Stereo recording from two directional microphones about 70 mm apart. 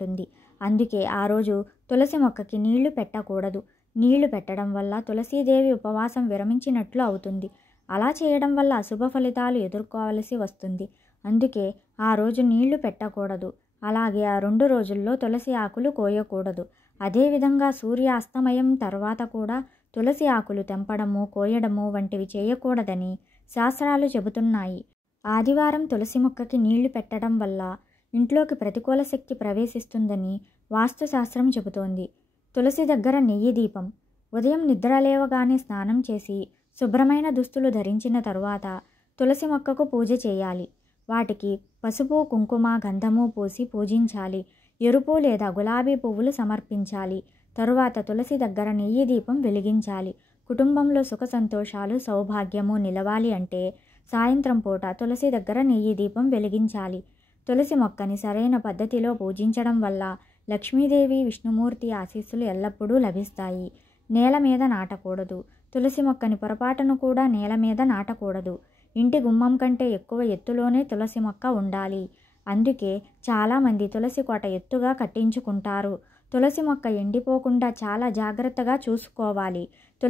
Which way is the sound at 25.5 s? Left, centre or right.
Left.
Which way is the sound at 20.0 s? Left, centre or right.
Left.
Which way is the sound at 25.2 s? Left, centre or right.
Left.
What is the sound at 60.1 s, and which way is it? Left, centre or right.
A woman's voice, left.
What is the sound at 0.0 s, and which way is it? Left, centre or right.
A woman's voice, left.